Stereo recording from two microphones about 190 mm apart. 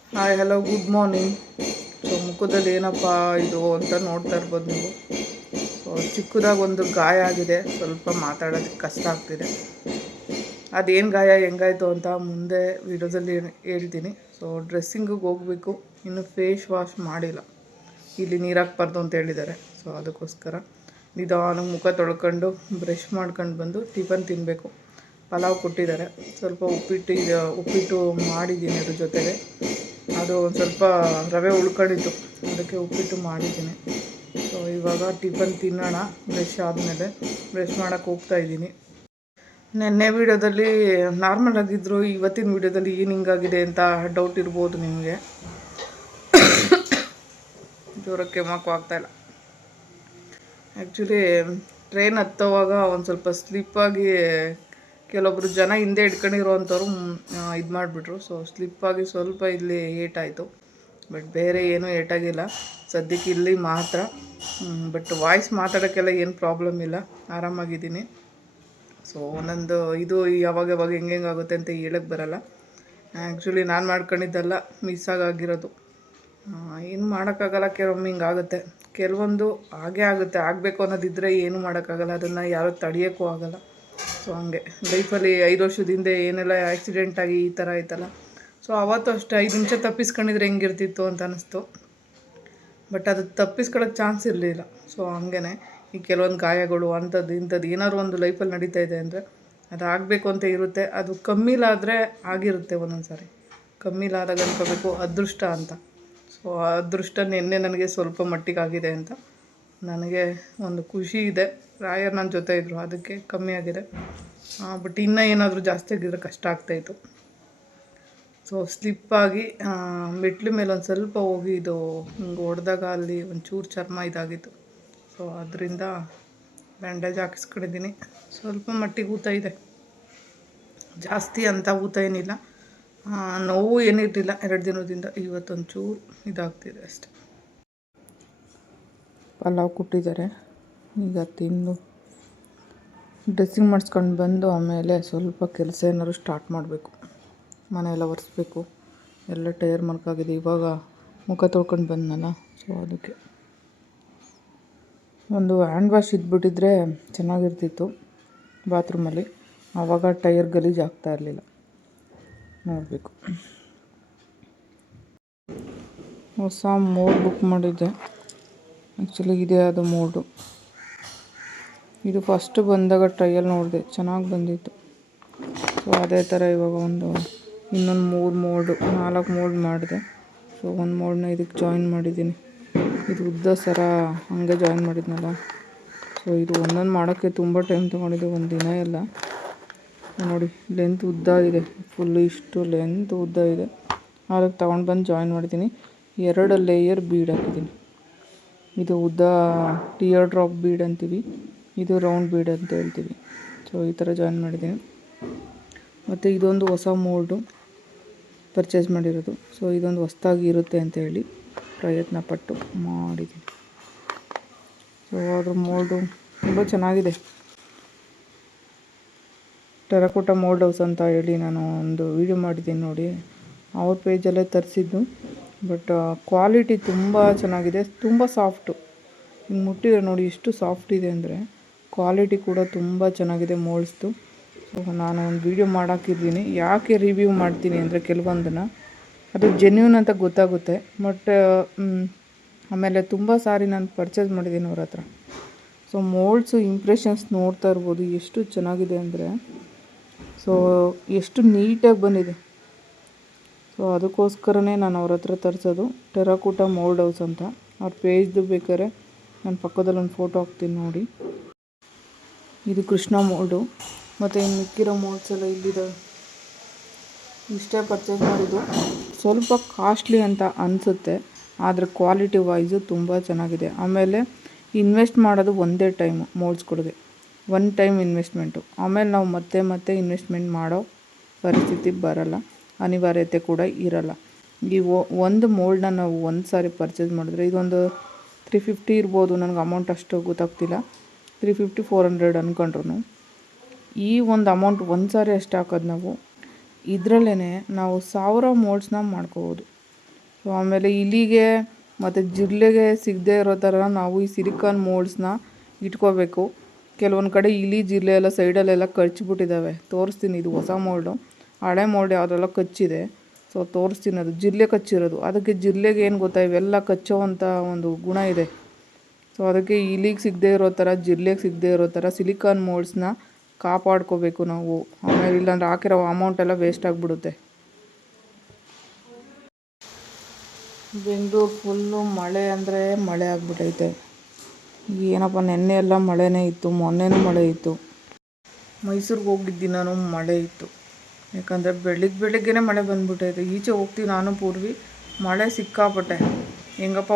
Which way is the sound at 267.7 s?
15° right (ahead or behind).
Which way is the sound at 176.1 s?
Centre (ahead or behind).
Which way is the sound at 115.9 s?
10° right (ahead or behind).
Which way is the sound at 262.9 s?
Centre (ahead or behind).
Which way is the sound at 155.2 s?
10° left (ahead or behind).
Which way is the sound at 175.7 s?
10° left (ahead or behind).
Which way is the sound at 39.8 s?
15° right (ahead or behind).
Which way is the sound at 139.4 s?
15° left (ahead or behind).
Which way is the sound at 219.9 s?
5° left (ahead or behind).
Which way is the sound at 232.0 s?
5° left (ahead or behind).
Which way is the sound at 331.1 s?
5° right (ahead or behind).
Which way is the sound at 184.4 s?
20° right (ahead or behind).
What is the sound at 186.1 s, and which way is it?
Speech, 15° right (ahead or behind).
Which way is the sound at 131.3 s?
10° right (ahead or behind).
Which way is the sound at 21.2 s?
10° right (ahead or behind).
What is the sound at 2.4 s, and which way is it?
Speech, 10° right (ahead or behind).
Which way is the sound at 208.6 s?
Centre (ahead or behind).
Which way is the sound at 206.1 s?
5° left (ahead or behind).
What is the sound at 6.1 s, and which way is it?
Speech, 10° right (ahead or behind).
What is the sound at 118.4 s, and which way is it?
Speech, 15° right (ahead or behind).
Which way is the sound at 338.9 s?
5° right (ahead or behind).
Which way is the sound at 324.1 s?
Centre (ahead or behind).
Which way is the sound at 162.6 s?
10° left (ahead or behind).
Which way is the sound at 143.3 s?
15° left (ahead or behind).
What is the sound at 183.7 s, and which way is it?
Speech, centre (ahead or behind).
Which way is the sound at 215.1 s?
15° left (ahead or behind).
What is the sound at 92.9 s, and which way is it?
Speech, 10° right (ahead or behind).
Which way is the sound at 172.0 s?
Centre (ahead or behind).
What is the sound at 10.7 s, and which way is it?
Speech, 10° right (ahead or behind).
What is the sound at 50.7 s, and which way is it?
A man's voice, 15° right (ahead or behind).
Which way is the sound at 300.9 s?
Centre (ahead or behind).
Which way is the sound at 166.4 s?
5° right (ahead or behind).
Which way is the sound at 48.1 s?
10° right (ahead or behind).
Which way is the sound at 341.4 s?
5° right (ahead or behind).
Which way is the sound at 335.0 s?
10° right (ahead or behind).